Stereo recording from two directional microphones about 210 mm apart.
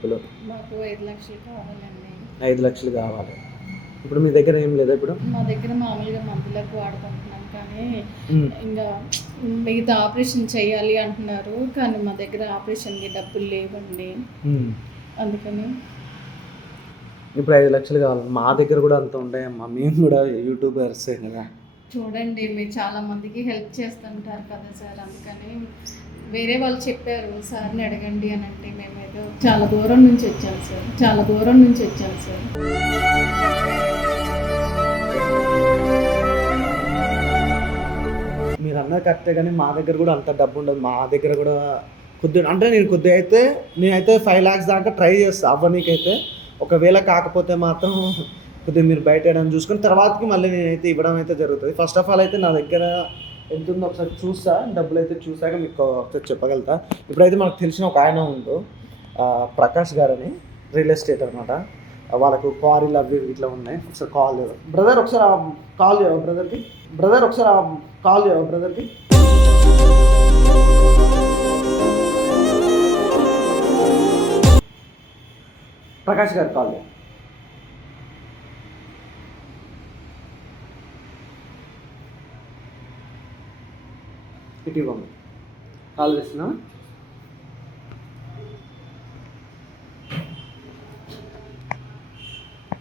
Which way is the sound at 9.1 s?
40° right (ahead or behind).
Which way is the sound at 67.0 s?
20° right (ahead or behind).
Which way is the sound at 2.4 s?
25° left (ahead or behind).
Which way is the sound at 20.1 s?
30° right (ahead or behind).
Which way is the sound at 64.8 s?
20° right (ahead or behind).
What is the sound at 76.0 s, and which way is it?
A man's voice, 15° right (ahead or behind).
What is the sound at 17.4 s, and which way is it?
Speech, 20° left (ahead or behind).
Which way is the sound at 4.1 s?
25° left (ahead or behind).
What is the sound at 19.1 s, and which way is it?
A man's voice, 10° left (ahead or behind).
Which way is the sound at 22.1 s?
45° left (ahead or behind).